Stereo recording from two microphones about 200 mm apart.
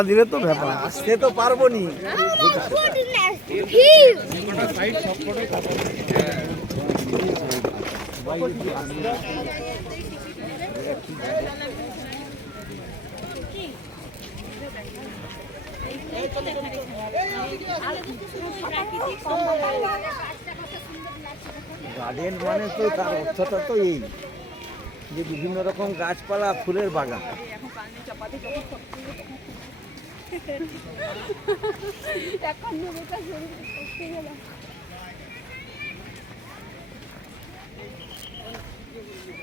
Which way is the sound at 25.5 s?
10° right (ahead or behind).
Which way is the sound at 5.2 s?
35° right (ahead or behind).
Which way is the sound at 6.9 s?
20° right (ahead or behind).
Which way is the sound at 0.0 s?
10° left (ahead or behind).